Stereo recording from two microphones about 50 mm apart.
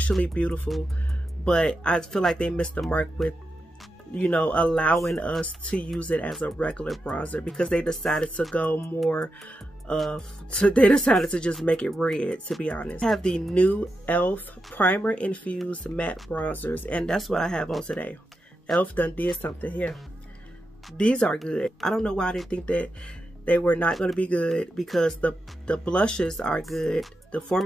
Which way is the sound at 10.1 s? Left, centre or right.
Centre.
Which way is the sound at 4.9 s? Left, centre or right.
Centre.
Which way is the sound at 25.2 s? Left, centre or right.
Left.